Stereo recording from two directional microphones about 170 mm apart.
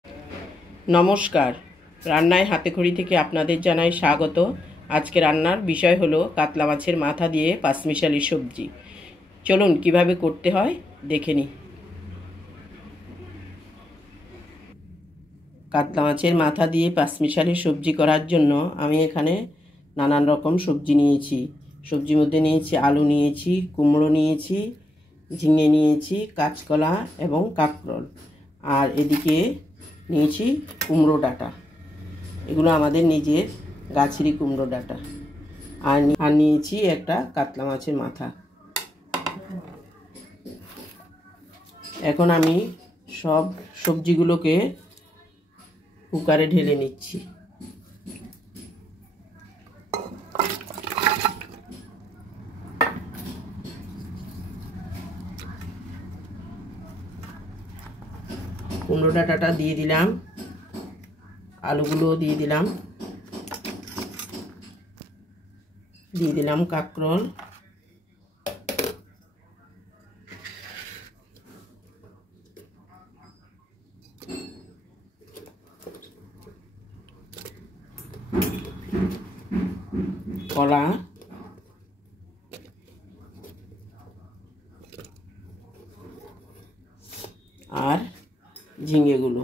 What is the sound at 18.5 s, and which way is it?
Speech, 30° left (ahead or behind).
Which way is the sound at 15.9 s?
10° right (ahead or behind).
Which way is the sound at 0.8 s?
5° right (ahead or behind).